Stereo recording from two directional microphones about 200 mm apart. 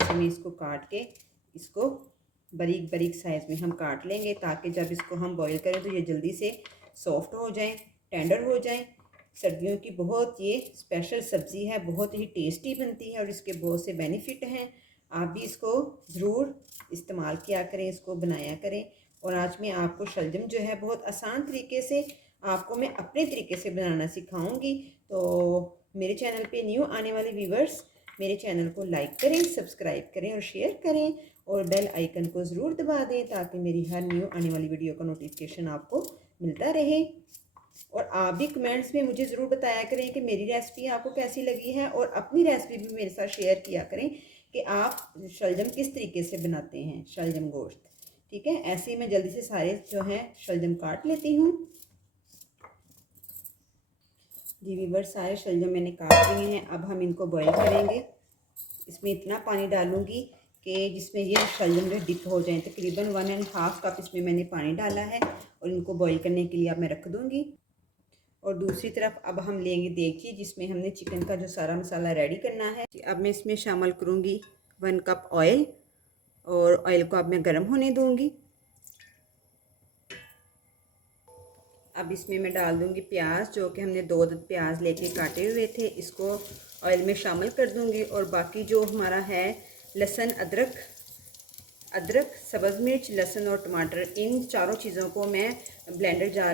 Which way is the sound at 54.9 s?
35° right (ahead or behind).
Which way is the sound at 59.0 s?
40° right (ahead or behind).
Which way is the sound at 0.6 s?
35° right (ahead or behind).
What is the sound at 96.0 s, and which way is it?
Speech, 50° right (ahead or behind).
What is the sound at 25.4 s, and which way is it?
Speech, 40° right (ahead or behind).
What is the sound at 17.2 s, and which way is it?
Speech, 40° right (ahead or behind).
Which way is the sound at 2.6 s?
40° right (ahead or behind).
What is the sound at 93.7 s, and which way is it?
Speech, 50° right (ahead or behind).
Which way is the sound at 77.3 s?
55° right (ahead or behind).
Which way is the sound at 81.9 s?
45° right (ahead or behind).